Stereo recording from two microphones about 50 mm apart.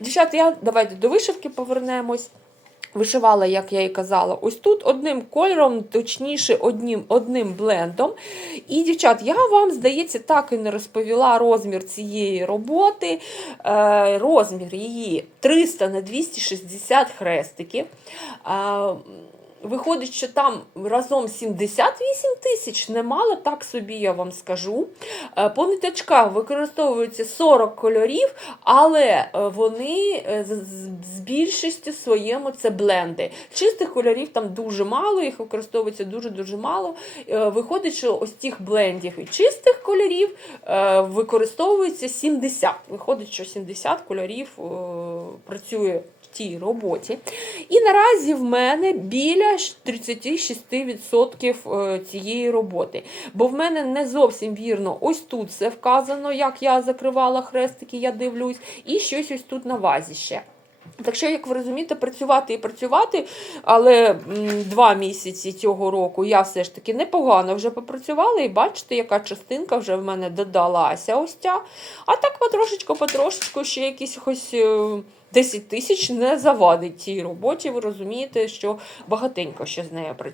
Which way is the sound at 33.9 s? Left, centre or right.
Left.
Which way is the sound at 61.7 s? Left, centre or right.
Centre.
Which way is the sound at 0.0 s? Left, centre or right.
Centre.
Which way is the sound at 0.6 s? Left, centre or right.
Right.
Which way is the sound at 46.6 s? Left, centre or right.
Centre.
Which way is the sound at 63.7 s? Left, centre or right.
Centre.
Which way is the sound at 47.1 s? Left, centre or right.
Right.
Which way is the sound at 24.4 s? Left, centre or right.
Centre.